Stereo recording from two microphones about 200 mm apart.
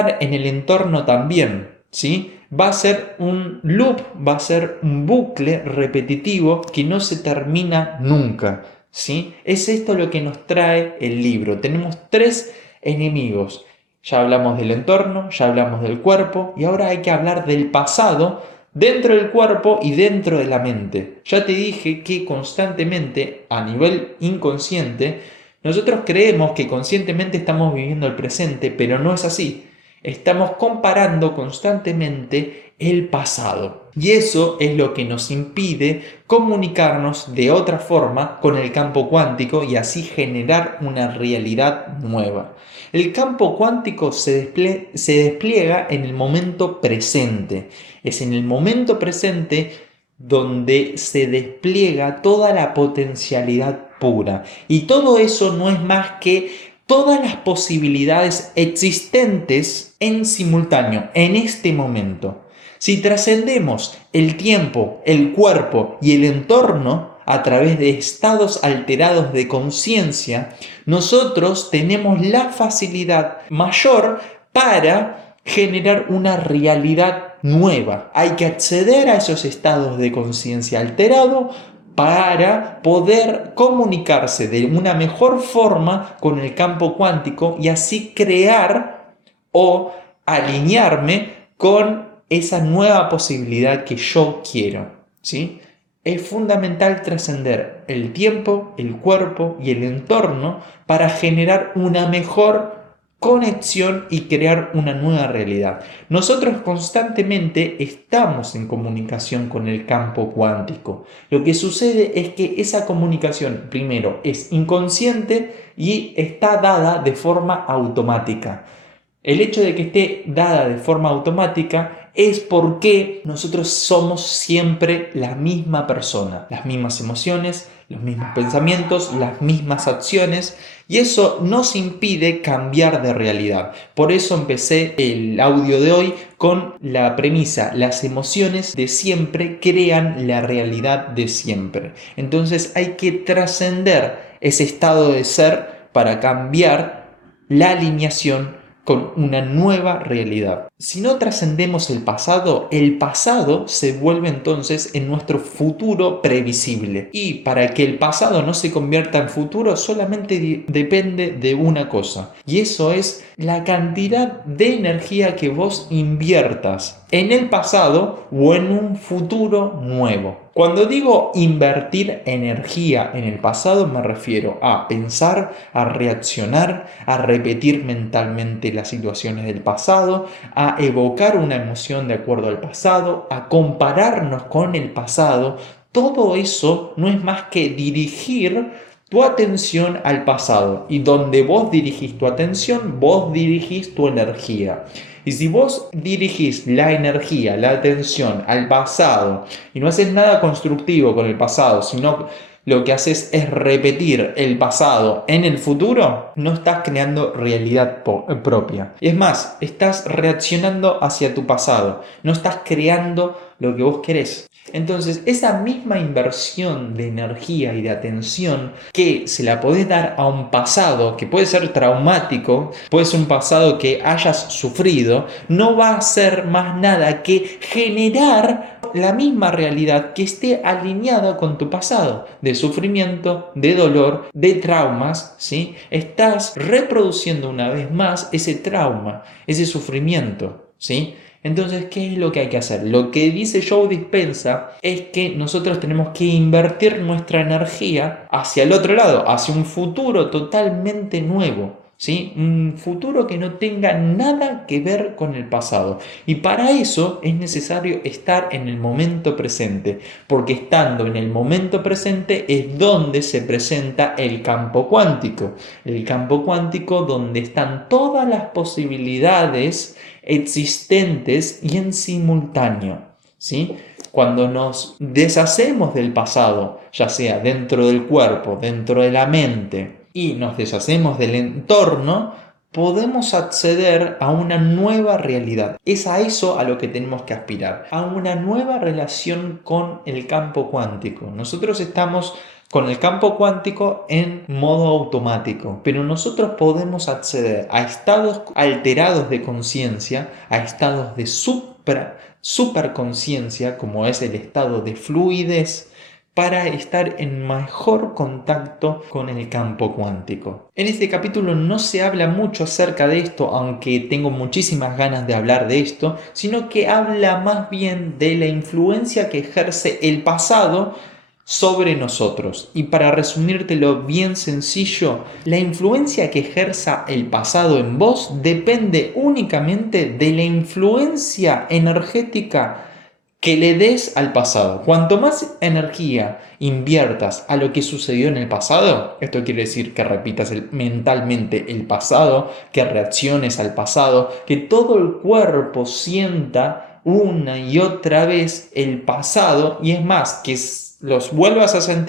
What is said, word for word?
en el entorno también, ¿sí? Va a ser un loop, va a ser un bucle repetitivo que no se termina nunca, ¿sí? Es esto lo que nos trae el libro. Tenemos tres enemigos. Ya hablamos del entorno, ya hablamos del cuerpo y ahora hay que hablar del pasado dentro del cuerpo y dentro de la mente. Ya te dije que constantemente a nivel inconsciente nosotros creemos que conscientemente estamos viviendo el presente, pero no es así. Estamos comparando constantemente el pasado. Y eso es lo que nos impide comunicarnos de otra forma con el campo cuántico y así generar una realidad nueva. El campo cuántico se, despliegue, se despliega en el momento presente. Es en el momento presente donde se despliega toda la potencialidad pura. Y todo eso no es más que todas las posibilidades existentes en simultáneo, en este momento. Si trascendemos el tiempo, el cuerpo y el entorno a través de estados alterados de conciencia, nosotros tenemos la facilidad mayor para generar una realidad nueva. Hay que acceder a esos estados de conciencia alterado para poder comunicarse de una mejor forma con el campo cuántico y así crear o alinearme con esa nueva posibilidad que yo quiero, ¿sí? Es fundamental trascender el tiempo, el cuerpo y el entorno para generar una mejor conexión y crear una nueva realidad. Nosotros constantemente estamos en comunicación con el campo cuántico. Lo que sucede es que esa comunicación, primero, es inconsciente y está dada de forma automática. El hecho de que esté dada de forma automática es porque nosotros somos siempre la misma persona, las mismas emociones, los mismos pensamientos, las mismas acciones, y eso nos impide cambiar de realidad. Por eso empecé el audio de hoy con la premisa: las emociones de siempre crean la realidad de siempre. Entonces hay que trascender ese estado de ser para cambiar la alineación con una nueva realidad. Si no trascendemos el pasado, el pasado se vuelve entonces en nuestro futuro previsible. Y para que el pasado no se convierta en futuro, solamente de- depende de una cosa. Y eso es la cantidad de energía que vos inviertas en el pasado o en un futuro nuevo. Cuando digo invertir energía en el pasado, me refiero a pensar, a reaccionar, a repetir mentalmente las situaciones del pasado, a evocar una emoción de acuerdo al pasado, a compararnos con el pasado. Todo eso no es más que dirigir tu atención al pasado, y donde vos dirigís tu atención, vos dirigís tu energía. Y si vos dirigís la energía, la atención al pasado y no haces nada constructivo con el pasado, sino lo que haces es repetir el pasado en el futuro, no estás creando realidad propia. Es más, estás reaccionando hacia tu pasado, no estás creando lo que vos querés. Entonces, esa misma inversión de energía y de atención que se la podés dar a un pasado que puede ser traumático, puede ser un pasado que hayas sufrido, no va a ser más nada que generar la misma realidad que esté alineada con tu pasado, de sufrimiento, de dolor, de traumas, ¿sí? Estás reproduciendo una vez más ese trauma, ese sufrimiento, ¿sí? Entonces, ¿qué es lo que hay que hacer? Lo que dice Joe Dispenza es que nosotros tenemos que invertir nuestra energía hacia el otro lado, hacia un futuro totalmente nuevo, ¿sí? Un futuro que no tenga nada que ver con el pasado. Y para eso es necesario estar en el momento presente, porque estando en el momento presente es donde se presenta el campo cuántico. El campo cuántico donde están todas las posibilidades existentes y en simultáneo, ¿sí? Cuando nos deshacemos del pasado, ya sea dentro del cuerpo, dentro de la mente, y nos deshacemos del entorno, podemos acceder a una nueva realidad. Es a eso a lo que tenemos que aspirar, a una nueva relación con el campo cuántico. Nosotros estamos con el campo cuántico en modo automático, pero nosotros podemos acceder a estados alterados de conciencia, a estados de supra, superconciencia, como es el estado de fluidez, para estar en mejor contacto con el campo cuántico. En este capítulo no se habla mucho acerca de esto, aunque tengo muchísimas ganas de hablar de esto, sino que habla más bien de la influencia que ejerce el pasado sobre nosotros. Y para resumírtelo bien sencillo, la influencia que ejerza el pasado en vos depende únicamente de la influencia energética que le des al pasado. Cuanto más energía inviertas a lo que sucedió en el pasado, esto quiere decir que repitas el, mentalmente el pasado, que reacciones al pasado, que todo el cuerpo sienta una y otra vez el pasado, y es más, que los vuelvas a sentir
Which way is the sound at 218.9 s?
35° left (ahead or behind).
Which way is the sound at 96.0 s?
35° left (ahead or behind).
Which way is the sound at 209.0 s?
35° left (ahead or behind).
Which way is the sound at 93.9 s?
30° left (ahead or behind).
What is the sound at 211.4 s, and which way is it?
Speech, 30° left (ahead or behind).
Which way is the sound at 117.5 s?
25° left (ahead or behind).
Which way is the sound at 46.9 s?
30° left (ahead or behind).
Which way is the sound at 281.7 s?
30° left (ahead or behind).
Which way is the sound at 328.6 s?
30° left (ahead or behind).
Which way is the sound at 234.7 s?
35° left (ahead or behind).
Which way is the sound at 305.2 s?
30° left (ahead or behind).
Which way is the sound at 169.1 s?
30° left (ahead or behind).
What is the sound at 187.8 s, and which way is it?
Speech, 35° left (ahead or behind).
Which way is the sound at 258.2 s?
40° left (ahead or behind).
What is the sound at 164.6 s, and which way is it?
Speech, 35° left (ahead or behind).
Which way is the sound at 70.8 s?
25° left (ahead or behind).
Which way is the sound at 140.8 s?
30° left (ahead or behind).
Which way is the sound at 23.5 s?
35° left (ahead or behind).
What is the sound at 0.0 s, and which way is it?
Speech, 30° left (ahead or behind).